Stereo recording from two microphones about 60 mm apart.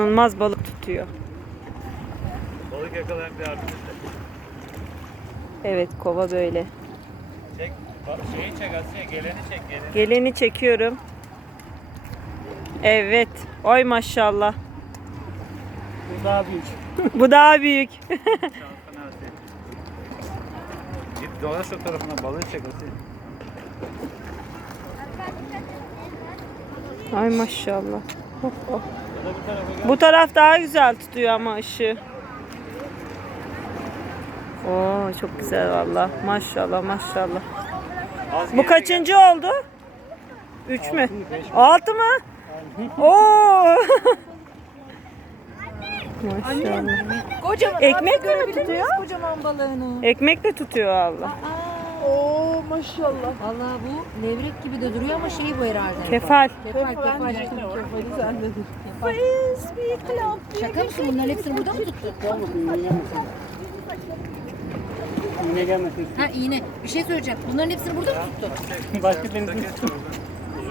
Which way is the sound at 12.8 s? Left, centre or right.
Centre.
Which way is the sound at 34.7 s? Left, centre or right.
Left.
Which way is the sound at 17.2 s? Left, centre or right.
Left.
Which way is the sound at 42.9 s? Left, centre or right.
Left.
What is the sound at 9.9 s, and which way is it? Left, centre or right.
Speech, left.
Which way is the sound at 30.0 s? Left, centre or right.
Centre.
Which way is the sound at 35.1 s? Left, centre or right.
Left.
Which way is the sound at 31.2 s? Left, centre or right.
Left.